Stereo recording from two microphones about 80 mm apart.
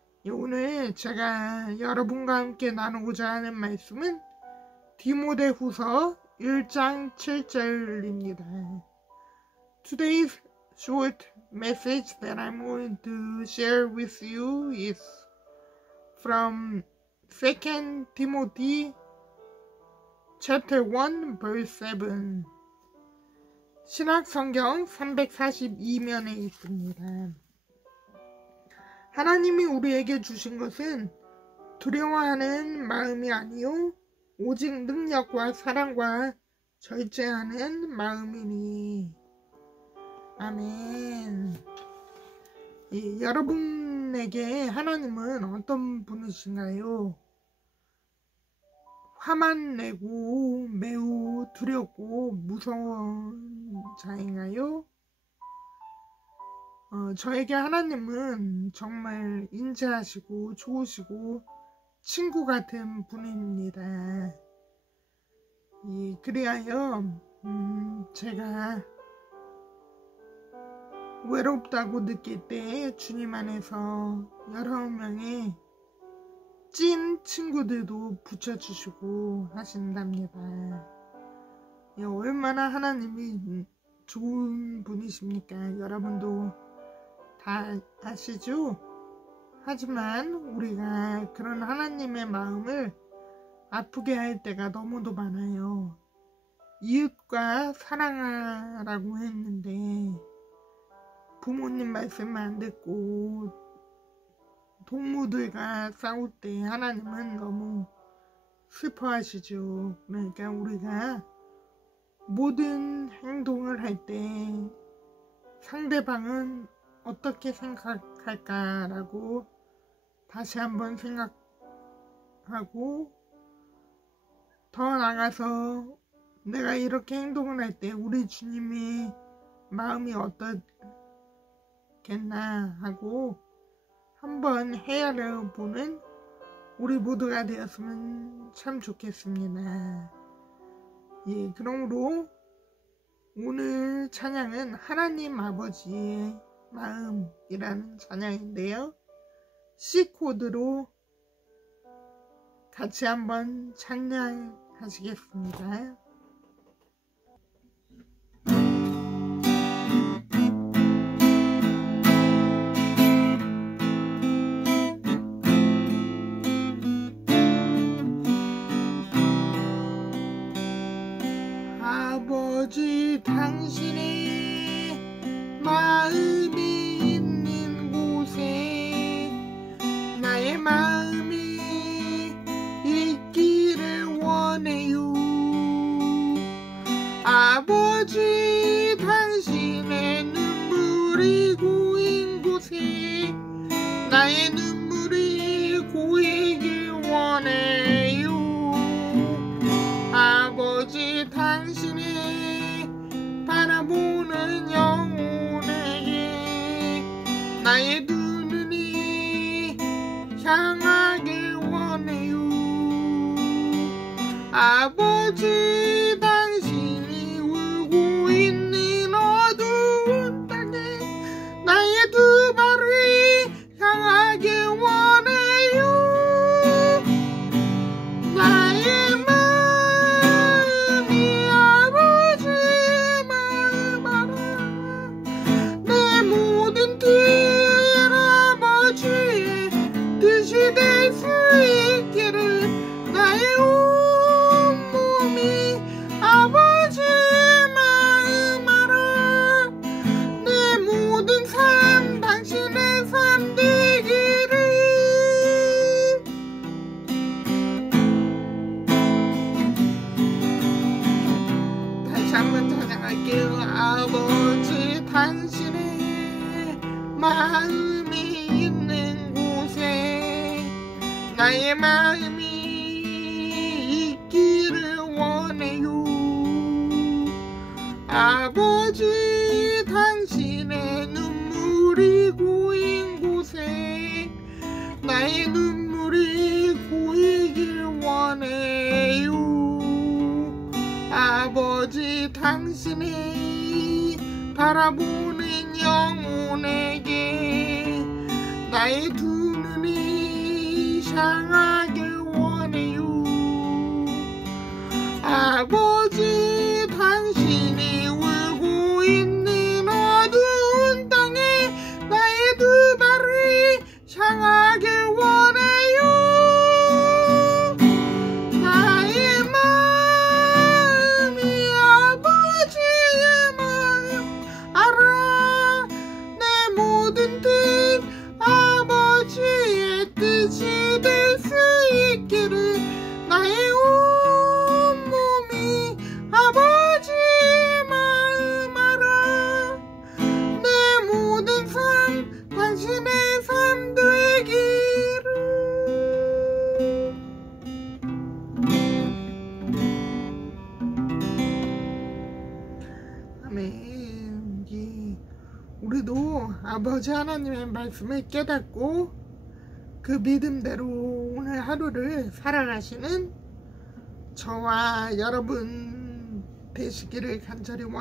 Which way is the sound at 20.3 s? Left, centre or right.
Centre.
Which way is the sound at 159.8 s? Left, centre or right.
Left.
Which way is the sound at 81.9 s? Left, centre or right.
Centre.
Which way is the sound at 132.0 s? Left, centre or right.
Centre.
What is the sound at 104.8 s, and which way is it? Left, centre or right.
Speech, centre.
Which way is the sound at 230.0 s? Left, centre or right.
Centre.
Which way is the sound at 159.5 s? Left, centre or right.
Centre.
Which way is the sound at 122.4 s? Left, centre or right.
Centre.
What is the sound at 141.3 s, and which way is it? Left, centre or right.
Speech, centre.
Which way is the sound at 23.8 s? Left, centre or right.
Centre.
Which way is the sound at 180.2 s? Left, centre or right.
Centre.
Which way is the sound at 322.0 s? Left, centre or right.
Centre.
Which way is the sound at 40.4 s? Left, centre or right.
Centre.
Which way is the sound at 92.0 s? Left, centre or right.
Centre.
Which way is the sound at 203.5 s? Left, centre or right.
Centre.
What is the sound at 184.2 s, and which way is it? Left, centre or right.
Music, centre.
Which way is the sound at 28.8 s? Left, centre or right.
Centre.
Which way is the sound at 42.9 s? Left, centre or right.
Centre.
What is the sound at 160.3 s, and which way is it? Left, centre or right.
Music, centre.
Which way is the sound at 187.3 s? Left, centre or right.
Centre.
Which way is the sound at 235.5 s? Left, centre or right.
Centre.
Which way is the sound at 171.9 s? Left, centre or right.
Centre.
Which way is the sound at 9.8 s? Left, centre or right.
Centre.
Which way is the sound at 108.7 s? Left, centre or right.
Centre.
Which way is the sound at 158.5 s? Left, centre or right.
Left.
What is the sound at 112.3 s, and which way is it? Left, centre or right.
Speech, centre.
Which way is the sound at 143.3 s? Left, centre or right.
Centre.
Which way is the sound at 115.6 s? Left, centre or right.
Centre.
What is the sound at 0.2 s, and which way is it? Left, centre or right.
Speech, centre.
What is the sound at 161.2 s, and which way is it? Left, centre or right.
Music, centre.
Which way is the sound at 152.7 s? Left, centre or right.
Centre.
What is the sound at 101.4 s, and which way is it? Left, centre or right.
Speech, centre.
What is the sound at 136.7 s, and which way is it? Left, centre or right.
Speech, centre.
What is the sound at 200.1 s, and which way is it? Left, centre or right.
Music, centre.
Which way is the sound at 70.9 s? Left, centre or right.
Centre.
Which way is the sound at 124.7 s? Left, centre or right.
Centre.